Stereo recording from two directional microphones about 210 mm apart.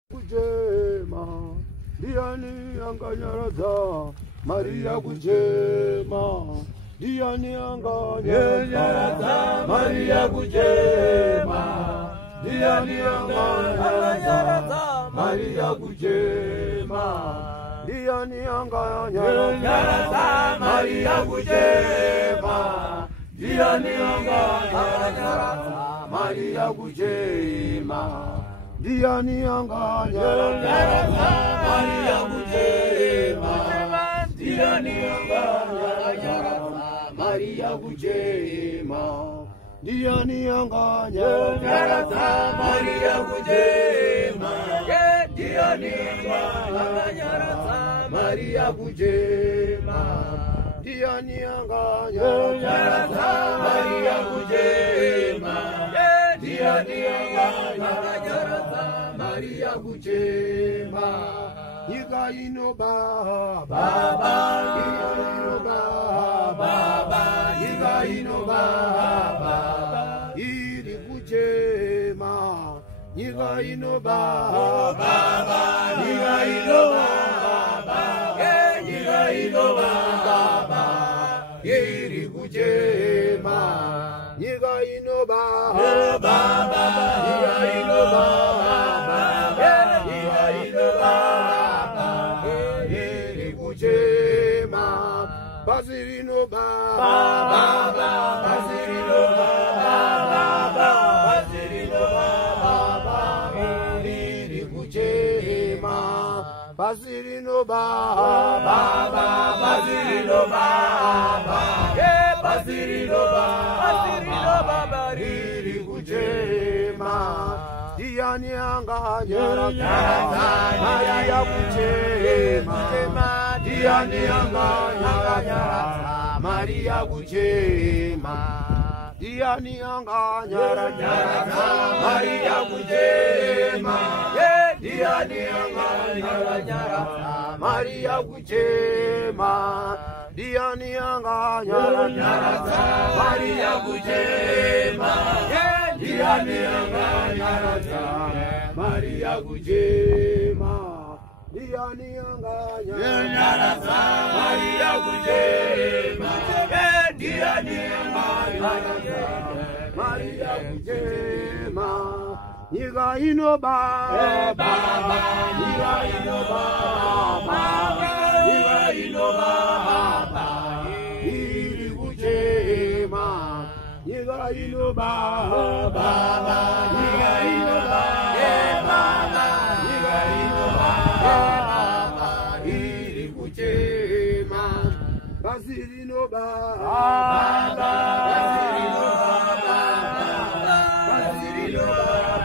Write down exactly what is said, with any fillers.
Kujema Diani anganyaraza Maria kujema Diani anganyaraza Maria kujema Diani anganyaraza Maria kujema Diani anganyaraza Maria kujema Diani anganyaraza Maria kujema Diani anganyaraza Maria kujema Diani anganyaraza Maria kujema Diani anganyaraza Maria kujema Diani anganyaraza Maria kujema Diani anganyaraza Maria kujema Diani anganyaraza Maria kujema Ika ino baba Baba Ika ino baba Baba Ika ino baba Iri kujema Ika ino baba Baba Ika ino baba Ika ino baba Iri kujema Ika ino baba Baba Ika ino baba Ika ino baba Iri kujema Basirino baba Basirino baba Basirino baba Iri kujema Basirino baba Basirino baba Basirino baba Iri kujema Diani anganyaraza Maria kujema Diani anganyaraza Maria kujema Diani anganyaraza Maria kujema Diani anganyaraza Maria kujema Diani anganyaraza Maria kujema Diani anganyaraza Maria kujema Diani anganyaraza Maria kujema Diani anganyaraza Maria kujema Ika ino baba Ika ino baba Ika ino baba Iri kujema Ika ino baba Ika ino baba Ika ino baba Iri kujema Basirino baba Basirino baba Basirino baba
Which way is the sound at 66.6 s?
25° left (ahead or behind).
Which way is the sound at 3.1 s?
5° left (ahead or behind).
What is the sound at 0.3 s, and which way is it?
Music, 15° right (ahead or behind).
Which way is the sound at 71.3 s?
55° left (ahead or behind).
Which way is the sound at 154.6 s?
35° right (ahead or behind).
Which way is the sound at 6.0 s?
35° left (ahead or behind).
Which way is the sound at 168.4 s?
30° left (ahead or behind).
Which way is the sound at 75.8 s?
45° left (ahead or behind).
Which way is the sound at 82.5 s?
50° left (ahead or behind).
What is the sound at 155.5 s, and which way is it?
Choir, 50° right (ahead or behind).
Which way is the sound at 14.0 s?
20° left (ahead or behind).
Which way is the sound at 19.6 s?
10° left (ahead or behind).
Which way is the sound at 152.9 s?
55° right (ahead or behind).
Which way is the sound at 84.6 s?
50° left (ahead or behind).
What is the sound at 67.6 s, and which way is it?
Chant, 50° left (ahead or behind).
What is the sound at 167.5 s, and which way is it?
Music, 10° right (ahead or behind).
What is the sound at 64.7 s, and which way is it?
Music, 50° left (ahead or behind).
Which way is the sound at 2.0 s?
10° right (ahead or behind).